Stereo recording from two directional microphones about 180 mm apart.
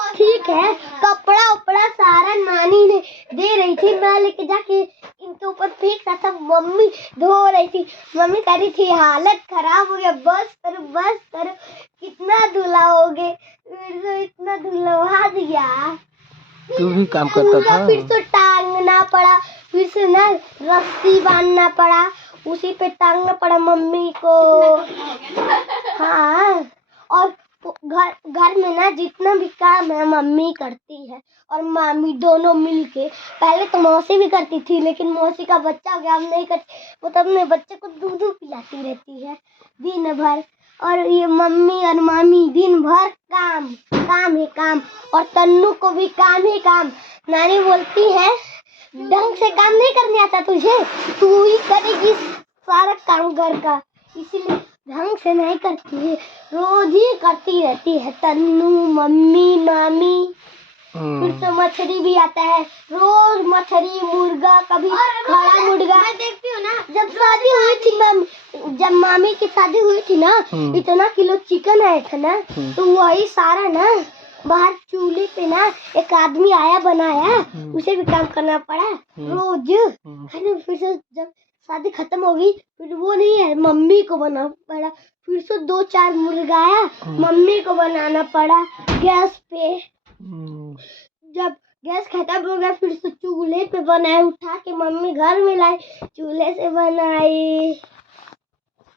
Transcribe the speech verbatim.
ठीक है, कपड़ा उपड़ा सारा नानी ने दे रही थी, मैं लेके जाके इनके ऊपर फेंकता था, मम्मी धो रही थी, मम्मी कह रही थी हालत खराब हो गया, बस करो बस करो, कितना धुलाओगे, इतना धुलवा दिया। तू भी काम करता था? फिर तो टांगना पड़ा, फिर से ना रस्सी बांधना पड़ा, उसी पे टांगना पड़ा मम्मी को। हाँ, और घर घर में ना जितना भी काम है मम्मी करती है और मामी दोनों मिलके। पहले तो मौसी भी करती थी, लेकिन मौसी का बच्चा हो गया, अब नहीं करती, वो तो अपने बच्चे को दूध पिलाती रहती है दिन भर। और ये मम्मी और मामी दिन भर काम काम ही काम, और तन्नू को भी काम ही काम। नानी बोलती है ढंग से काम नहीं करने आता तुझे, तू ही करेगी सारा काम घर का, इसीलिए ढंग से नहीं करती है, रोज ही करती रहती है तन्नू, मम्मी, मामी। फिर तो मछली भी आता है, रोज मछली, मुर्गा, कभी खड़ा मुर्गा। मैं देखती हूँ ना, जब शादी हुई थी मामी, जब मामी की शादी हुई थी ना, इतना किलो चिकन आया था ना, तो वही सारा ना बाहर चूल्हे पे ना एक आदमी आया बनाया, उसे भी काम करना पड़ा रोज है ना। फिर से जब शादी खत्म हो गई, फिर वो नहीं है, मम्मी को बनाना पड़ा, फिर से दो चार मुर्गा आया, मम्मी को बनाना पड़ा गैस पे। जब गैस खत्म हो गया, फिर से चूल्हे पे बनाए, उठा के मम्मी घर में लाई, चूल्हे से बनाई।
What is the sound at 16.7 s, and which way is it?
A child's voice, 15° right (ahead or behind).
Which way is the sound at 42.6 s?
10° right (ahead or behind).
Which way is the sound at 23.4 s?
25° right (ahead or behind).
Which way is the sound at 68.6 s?
20° right (ahead or behind).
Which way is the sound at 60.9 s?
5° right (ahead or behind).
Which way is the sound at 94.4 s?
20° right (ahead or behind).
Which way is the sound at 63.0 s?
30° right (ahead or behind).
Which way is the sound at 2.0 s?
20° right (ahead or behind).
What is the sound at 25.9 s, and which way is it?
A child's voice, 25° right (ahead or behind).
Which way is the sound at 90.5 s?
25° right (ahead or behind).